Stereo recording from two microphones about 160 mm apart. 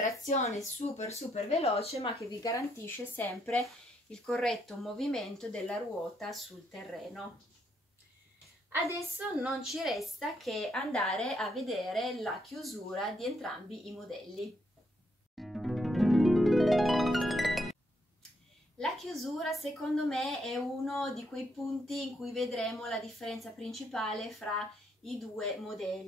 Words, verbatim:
Operazione super super veloce, ma che vi garantisce sempre il corretto movimento della ruota sul terreno. Adesso non ci resta che andare a vedere la chiusura di entrambi i modelli. La chiusura secondo me è uno di quei punti in cui vedremo la differenza principale fra i due modelli.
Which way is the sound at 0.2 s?
45° left (ahead or behind).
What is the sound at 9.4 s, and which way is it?
A woman's voice, 5° right (ahead or behind).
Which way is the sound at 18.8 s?
Centre (ahead or behind).